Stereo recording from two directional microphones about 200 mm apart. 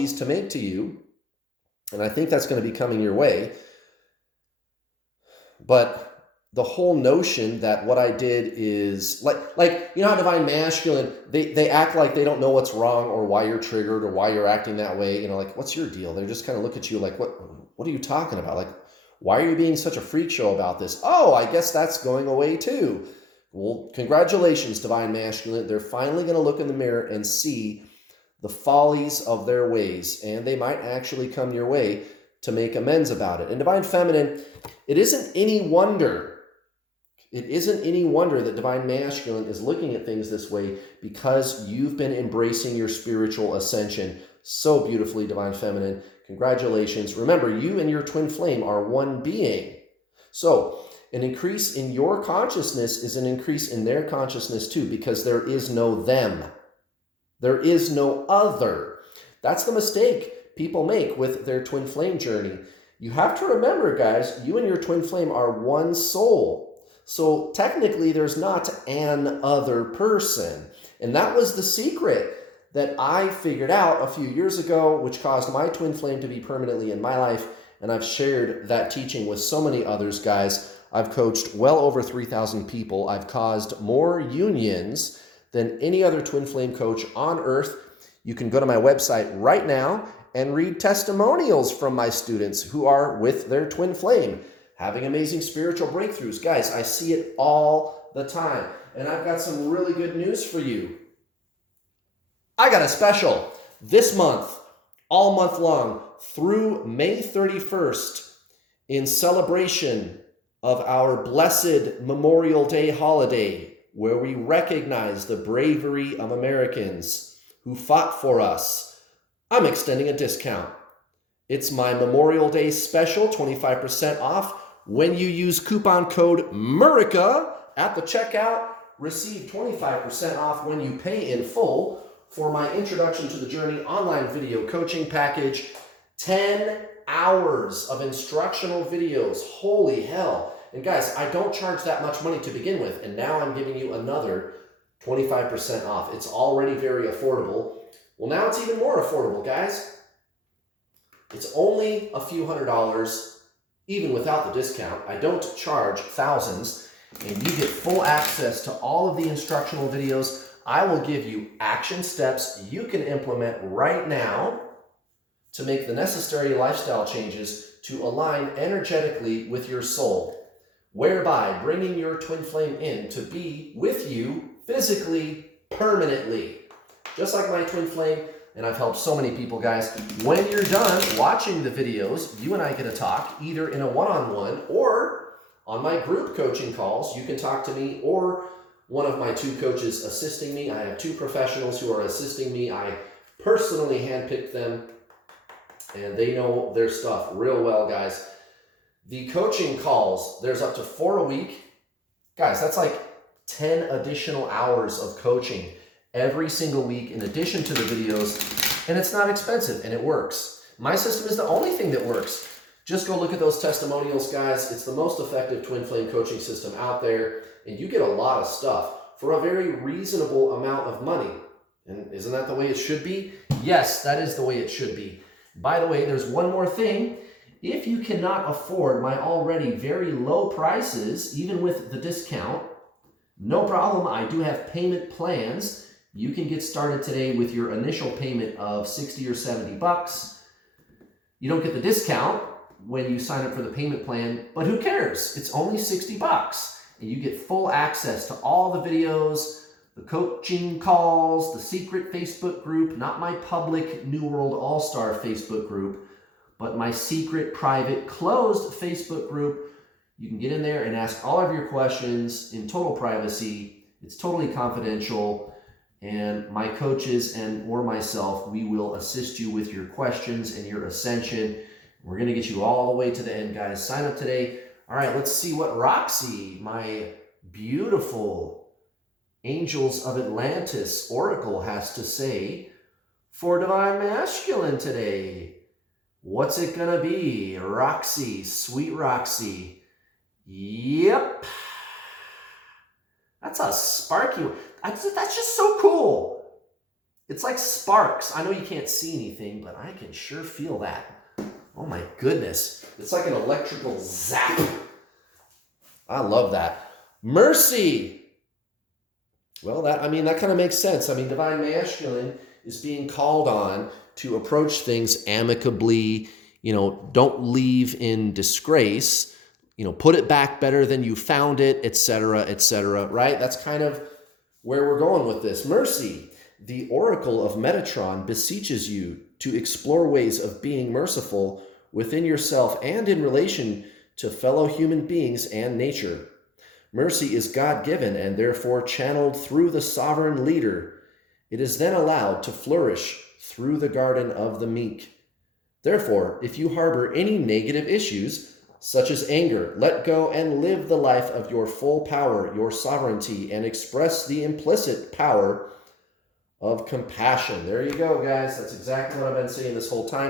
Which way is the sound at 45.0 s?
25° left (ahead or behind).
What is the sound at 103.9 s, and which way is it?
Speech, 30° left (ahead or behind).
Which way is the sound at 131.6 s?
10° right (ahead or behind).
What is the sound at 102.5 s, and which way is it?
Speech, 15° left (ahead or behind).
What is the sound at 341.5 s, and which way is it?
Speech, 30° left (ahead or behind).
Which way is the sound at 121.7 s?
35° left (ahead or behind).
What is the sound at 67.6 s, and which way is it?
Speech, 25° left (ahead or behind).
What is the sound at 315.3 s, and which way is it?
Speech, 30° left (ahead or behind).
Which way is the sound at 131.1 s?
10° left (ahead or behind).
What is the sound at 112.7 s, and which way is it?
Speech, 35° left (ahead or behind).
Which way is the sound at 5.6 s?
20° left (ahead or behind).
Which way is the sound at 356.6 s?
35° left (ahead or behind).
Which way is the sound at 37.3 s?
25° left (ahead or behind).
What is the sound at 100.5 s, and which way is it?
Speech, 30° left (ahead or behind).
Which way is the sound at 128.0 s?
10° left (ahead or behind).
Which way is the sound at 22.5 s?
15° left (ahead or behind).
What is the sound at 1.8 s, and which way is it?
A man's voice, 20° left (ahead or behind).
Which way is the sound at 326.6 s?
35° left (ahead or behind).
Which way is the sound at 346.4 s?
35° left (ahead or behind).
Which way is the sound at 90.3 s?
20° left (ahead or behind).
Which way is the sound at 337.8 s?
35° left (ahead or behind).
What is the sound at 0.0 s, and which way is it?
A man's voice, 15° left (ahead or behind).